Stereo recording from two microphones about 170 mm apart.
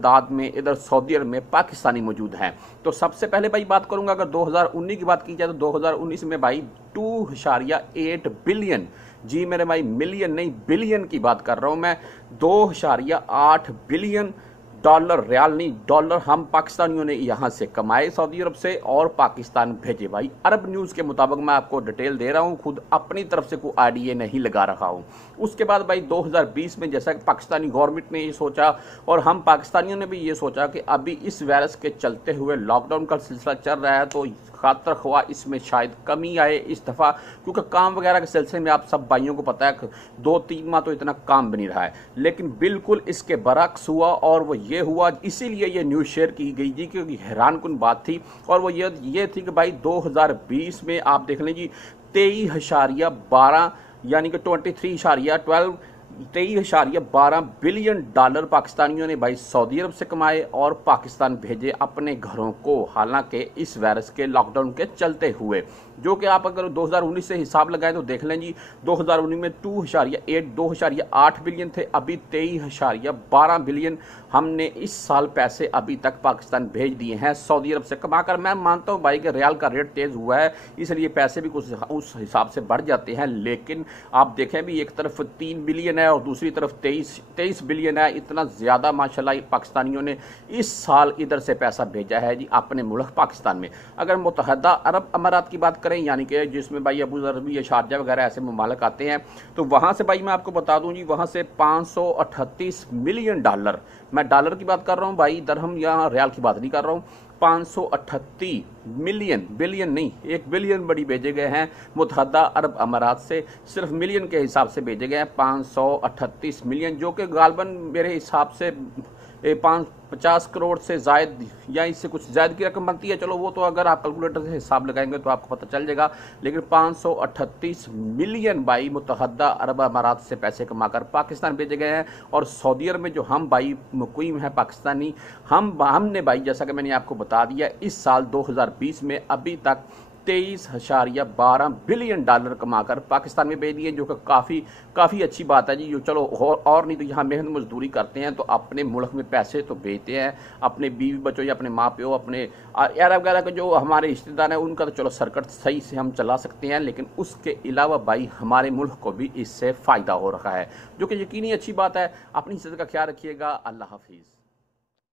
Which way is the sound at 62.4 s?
5° right (ahead or behind).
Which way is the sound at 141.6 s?
10° right (ahead or behind).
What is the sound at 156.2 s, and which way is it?
A man's voice, 20° right (ahead or behind).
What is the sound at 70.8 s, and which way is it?
A man's voice, 10° right (ahead or behind).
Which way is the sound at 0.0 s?
5° right (ahead or behind).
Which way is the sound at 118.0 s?
5° right (ahead or behind).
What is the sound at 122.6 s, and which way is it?
A man's voice, 20° right (ahead or behind).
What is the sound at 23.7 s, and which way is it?
Speech, 10° right (ahead or behind).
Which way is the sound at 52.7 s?
10° right (ahead or behind).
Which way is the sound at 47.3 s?
10° right (ahead or behind).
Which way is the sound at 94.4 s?
10° right (ahead or behind).